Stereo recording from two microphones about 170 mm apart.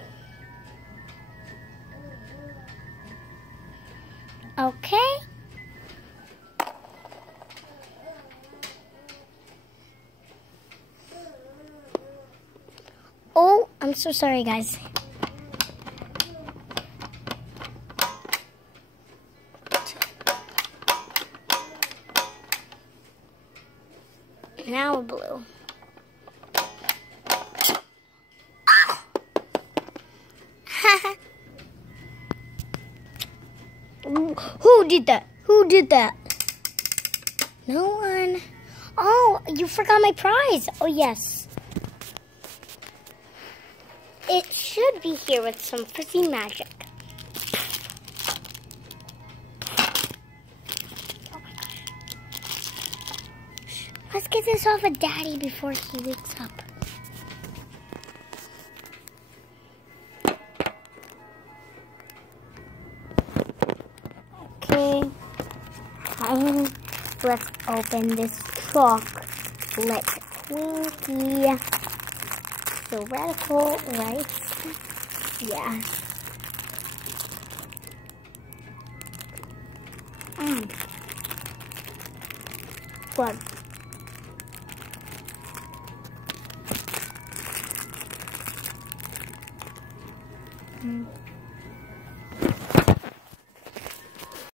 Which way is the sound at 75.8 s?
25° right (ahead or behind).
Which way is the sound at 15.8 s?
10° right (ahead or behind).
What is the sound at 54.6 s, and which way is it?
A child's voice, 5° right (ahead or behind).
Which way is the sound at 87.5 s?
15° left (ahead or behind).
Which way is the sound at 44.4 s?
10° left (ahead or behind).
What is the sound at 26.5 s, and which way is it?
Typewriter, 25° right (ahead or behind).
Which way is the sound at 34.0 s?
Centre (ahead or behind).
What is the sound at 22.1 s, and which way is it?
Tick-tock, 5° right (ahead or behind).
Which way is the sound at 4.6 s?
5° right (ahead or behind).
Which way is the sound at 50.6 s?
25° right (ahead or behind).